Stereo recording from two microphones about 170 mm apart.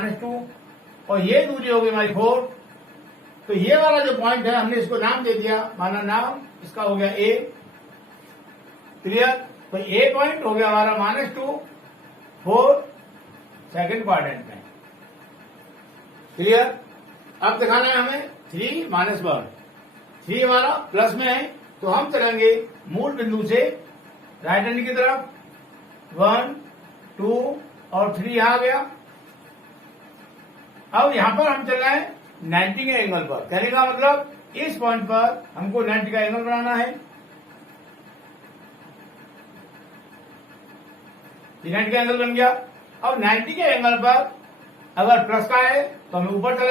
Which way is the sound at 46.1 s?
Centre (ahead or behind).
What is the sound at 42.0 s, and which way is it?
A man's voice, centre (ahead or behind).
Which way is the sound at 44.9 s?
15° right (ahead or behind).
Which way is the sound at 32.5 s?
15° right (ahead or behind).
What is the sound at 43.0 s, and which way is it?
A man's voice, 15° right (ahead or behind).